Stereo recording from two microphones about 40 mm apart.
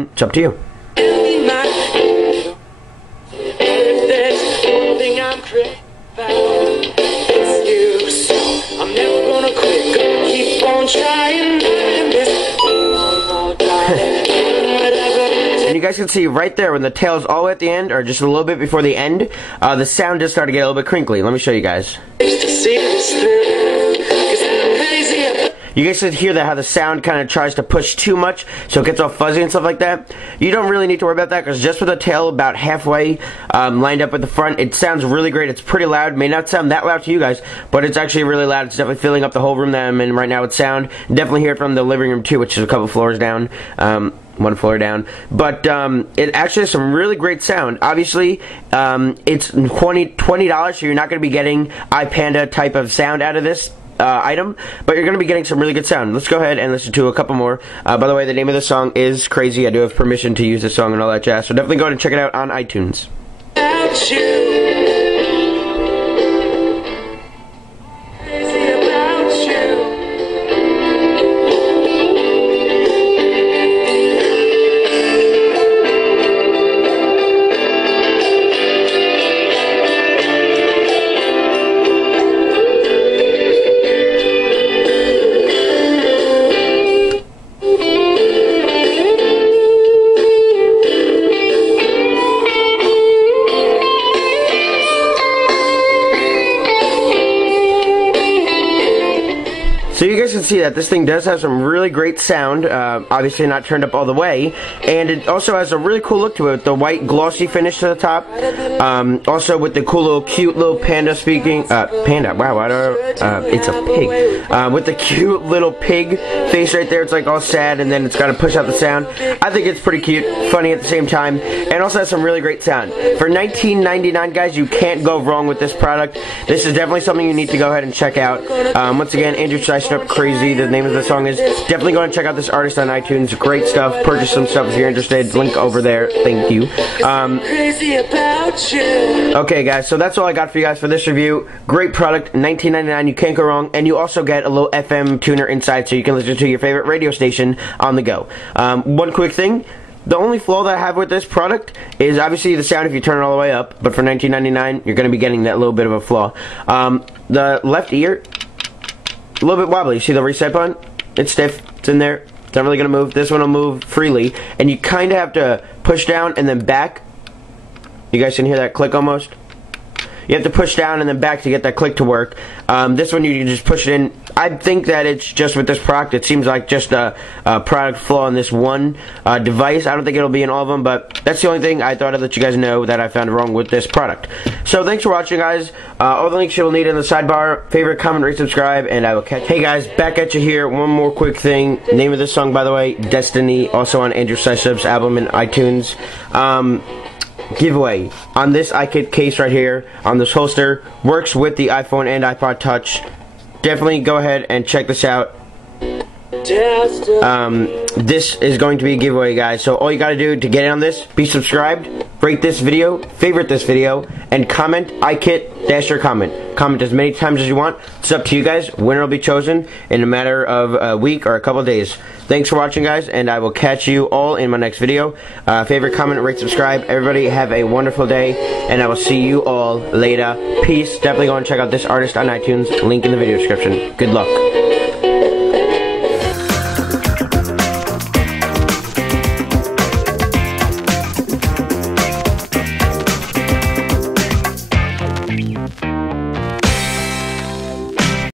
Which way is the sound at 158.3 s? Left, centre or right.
Centre.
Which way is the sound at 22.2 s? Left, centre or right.
Centre.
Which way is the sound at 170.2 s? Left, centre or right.
Right.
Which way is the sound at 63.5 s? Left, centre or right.
Centre.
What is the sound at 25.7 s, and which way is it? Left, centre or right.
Speech, right.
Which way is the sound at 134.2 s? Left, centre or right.
Right.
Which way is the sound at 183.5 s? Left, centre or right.
Right.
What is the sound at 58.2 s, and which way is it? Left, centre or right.
Speech, right.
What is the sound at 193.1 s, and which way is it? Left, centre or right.
Speech, right.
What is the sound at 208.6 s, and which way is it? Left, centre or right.
Speech, right.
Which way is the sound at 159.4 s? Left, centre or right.
Right.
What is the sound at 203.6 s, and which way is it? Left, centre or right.
Speech, right.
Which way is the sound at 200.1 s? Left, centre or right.
Right.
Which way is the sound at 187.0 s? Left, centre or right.
Right.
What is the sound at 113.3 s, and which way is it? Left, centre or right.
A man's voice, right.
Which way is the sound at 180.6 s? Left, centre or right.
Right.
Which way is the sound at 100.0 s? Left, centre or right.
Right.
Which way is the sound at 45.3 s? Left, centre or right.
Right.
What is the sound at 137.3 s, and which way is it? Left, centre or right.
Music, centre.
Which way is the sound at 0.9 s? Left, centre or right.
Centre.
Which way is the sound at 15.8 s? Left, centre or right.
Right.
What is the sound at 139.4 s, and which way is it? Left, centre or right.
Speech, right.